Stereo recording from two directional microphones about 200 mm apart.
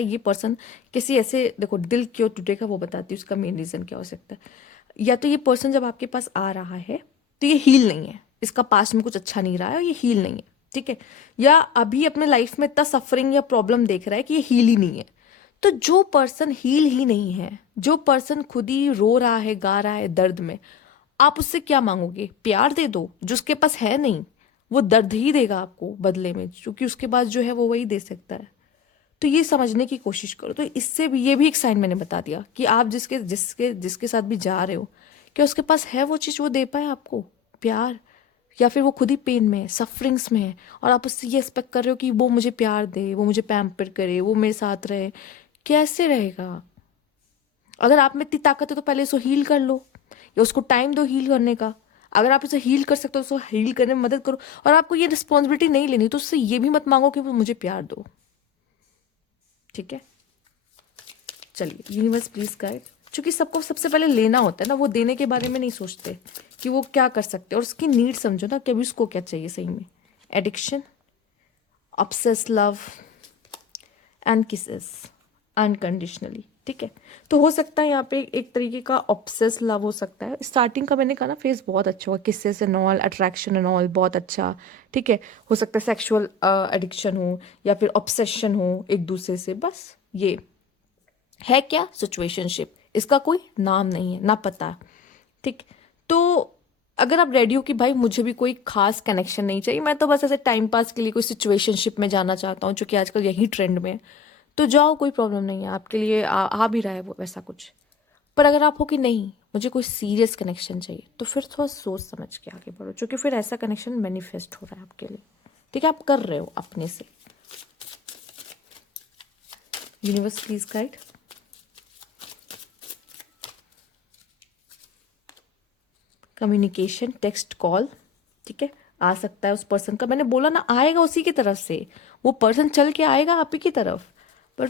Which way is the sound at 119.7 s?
25° left (ahead or behind).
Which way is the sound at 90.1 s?
30° left (ahead or behind).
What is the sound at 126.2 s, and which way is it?
A woman's voice, 40° left (ahead or behind).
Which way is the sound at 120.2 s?
40° left (ahead or behind).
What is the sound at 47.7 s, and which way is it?
A woman's voice, 40° left (ahead or behind).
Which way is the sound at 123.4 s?
25° left (ahead or behind).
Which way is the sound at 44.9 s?
45° left (ahead or behind).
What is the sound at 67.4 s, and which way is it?
Speech, 45° left (ahead or behind).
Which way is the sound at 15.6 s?
50° left (ahead or behind).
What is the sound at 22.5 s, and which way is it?
A woman's voice, 35° left (ahead or behind).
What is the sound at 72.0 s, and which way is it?
Speech, 40° left (ahead or behind).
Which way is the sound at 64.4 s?
55° left (ahead or behind).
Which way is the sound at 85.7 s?
10° right (ahead or behind).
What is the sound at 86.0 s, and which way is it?
A woman's voice, 10° left (ahead or behind).